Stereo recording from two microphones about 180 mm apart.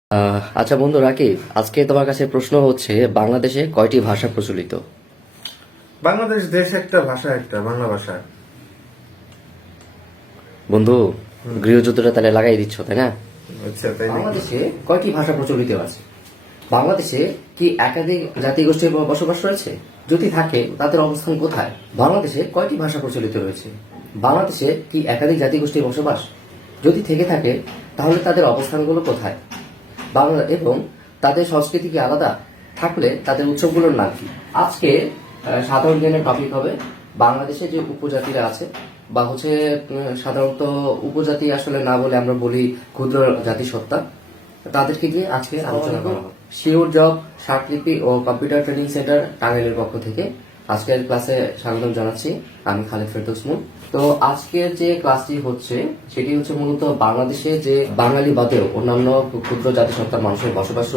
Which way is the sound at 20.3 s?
15° left (ahead or behind).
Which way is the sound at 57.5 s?
20° left (ahead or behind).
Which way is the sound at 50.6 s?
20° left (ahead or behind).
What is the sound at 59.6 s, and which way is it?
A man's voice, 20° left (ahead or behind).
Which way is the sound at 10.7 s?
Centre (ahead or behind).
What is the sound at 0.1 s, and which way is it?
Speech, centre (ahead or behind).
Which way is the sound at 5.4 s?
10° left (ahead or behind).